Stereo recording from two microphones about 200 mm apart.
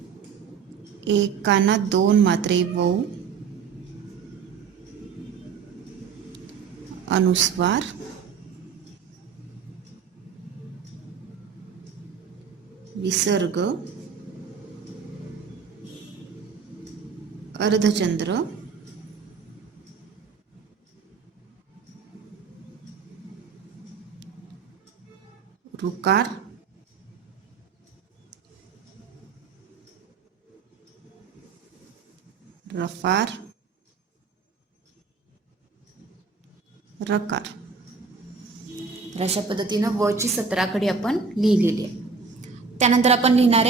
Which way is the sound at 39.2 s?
25° right (ahead or behind).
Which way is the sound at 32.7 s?
60° right (ahead or behind).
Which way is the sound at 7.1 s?
65° right (ahead or behind).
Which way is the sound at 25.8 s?
60° right (ahead or behind).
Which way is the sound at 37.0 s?
60° right (ahead or behind).